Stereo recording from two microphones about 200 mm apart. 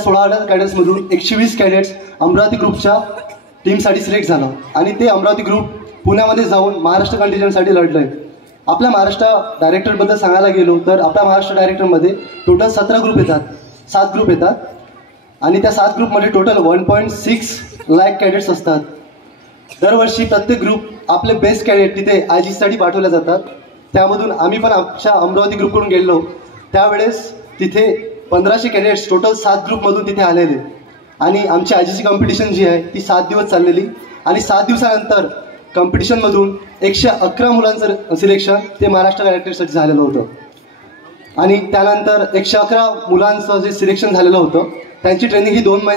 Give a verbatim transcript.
सोळा कॅडेट्समधून एकशे वीस कॅडेट्स अमरावती ग्रुपच्या टीमसाठी सिलेक्ट झालं आणि ते अमरावती ग्रुप पुण्यामध्ये जाऊन महाराष्ट्र कंटिजेंटसाठी लढलंय. आपल्या महाराष्ट्र डायरेक्टरबद्दल सांगायला गेलो तर आपल्या महाराष्ट्र डायरेक्टरमध्ये टोटल सतरा ग्रुप येतात, सात ग्रुप येतात आणि त्या सात ग्रुपमध्ये total one point six lakh cadets असतात. दरवर्षी प्रत्येक ग्रुप आपले बेस्ट कॅडेट तिथे आय जी साठी पाठवले जातात. त्यामधून आम्ही पण आमच्या अमरावती ग्रुपकडून गेलो. त्यावेळेस तिथे पंधराशे कॅडेट्स टोटल सात ग्रुपमधून तिथे आलेले आणि आमची आय जीची कॉम्पिटिशन जी आहे ती सात दिवस चाललेली आणि सात दिवसानंतर कॉम्पिटिशनमधून एकशे अकरा मुलांचं सिलेक्शन ते महाराष्ट्र डायरेक्टरसाठी झालेलं होतं. आणि त्यानंतर एकशे अकरा मुलांचं जे सिलेक्शन झालेलं होतं त्यांची ट्रेनिंग ही दोन महिने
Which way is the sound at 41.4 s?
60° left (ahead or behind).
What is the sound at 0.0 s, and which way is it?
A man's voice, 60° left (ahead or behind).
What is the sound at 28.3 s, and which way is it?
A man's voice, 65° left (ahead or behind).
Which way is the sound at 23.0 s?
65° left (ahead or behind).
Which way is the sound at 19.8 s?
60° left (ahead or behind).